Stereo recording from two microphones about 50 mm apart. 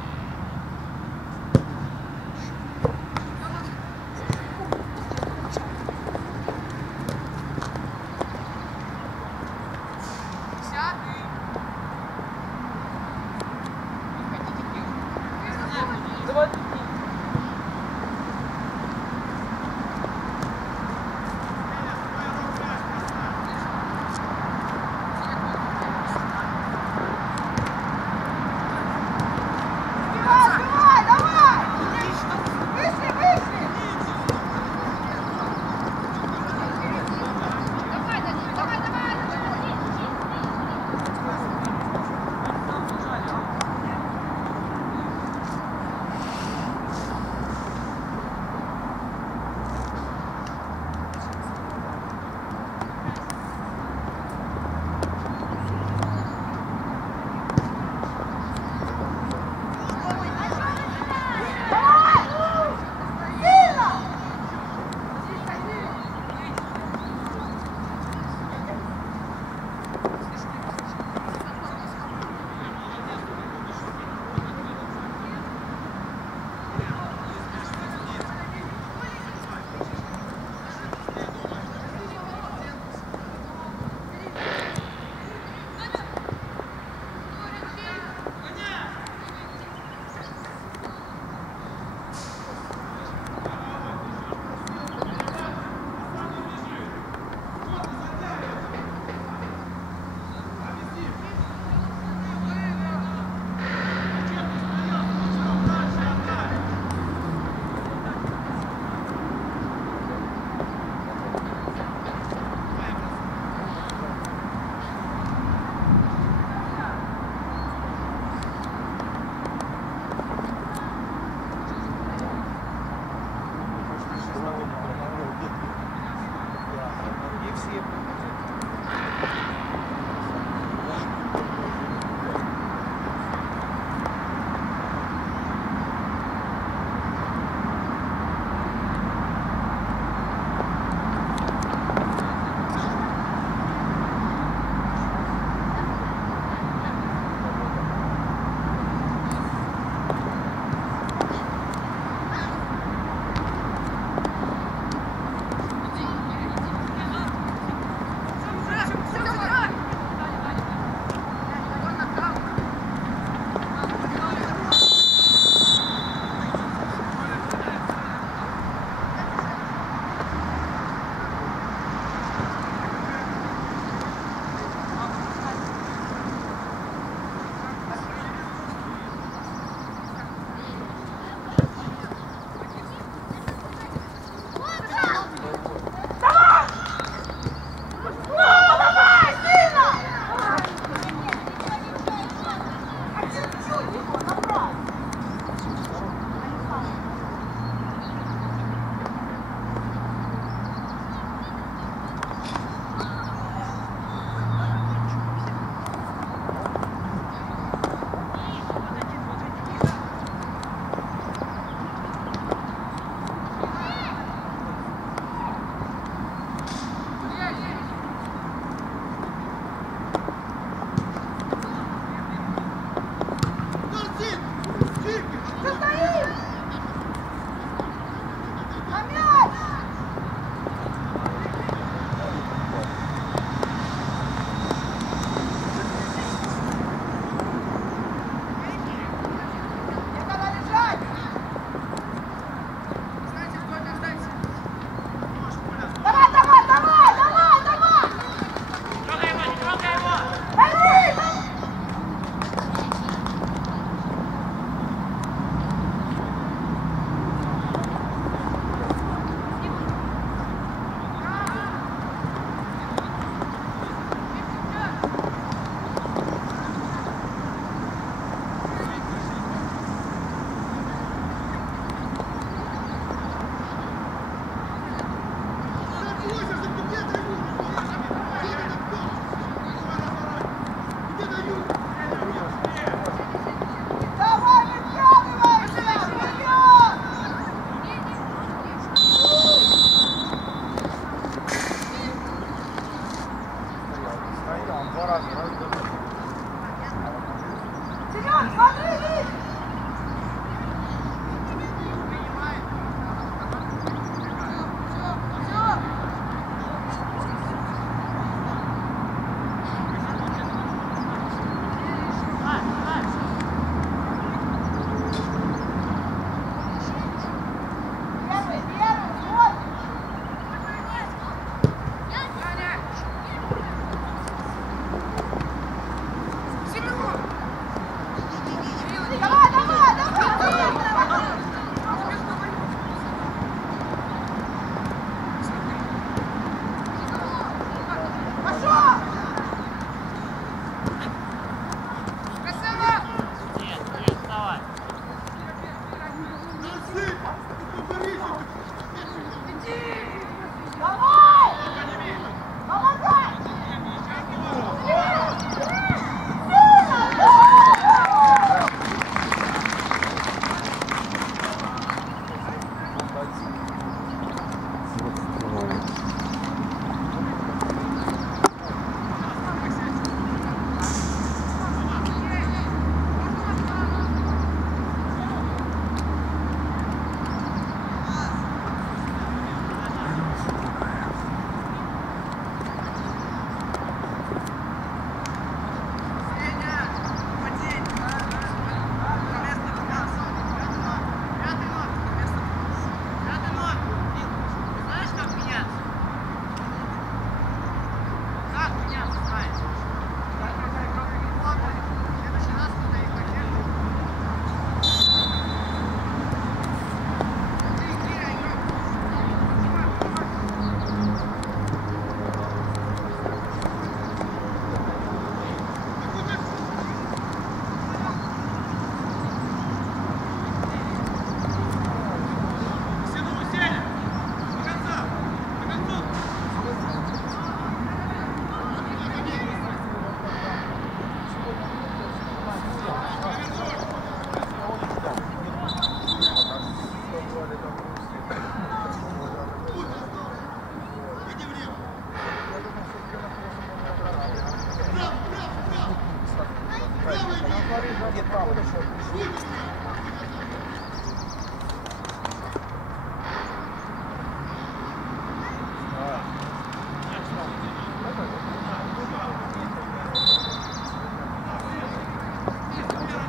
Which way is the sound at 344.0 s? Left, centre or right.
Centre.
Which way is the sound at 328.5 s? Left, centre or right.
Centre.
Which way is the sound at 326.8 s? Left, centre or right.
Centre.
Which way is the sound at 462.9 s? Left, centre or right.
Centre.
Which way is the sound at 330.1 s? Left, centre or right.
Centre.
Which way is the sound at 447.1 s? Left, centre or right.
Centre.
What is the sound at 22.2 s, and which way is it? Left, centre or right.
Vehicle, centre.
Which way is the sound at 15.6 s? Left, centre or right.
Centre.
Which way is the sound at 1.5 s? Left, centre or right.
Centre.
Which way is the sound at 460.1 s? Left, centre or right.
Centre.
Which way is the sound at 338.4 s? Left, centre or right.
Right.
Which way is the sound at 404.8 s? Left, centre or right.
Centre.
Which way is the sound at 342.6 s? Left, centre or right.
Centre.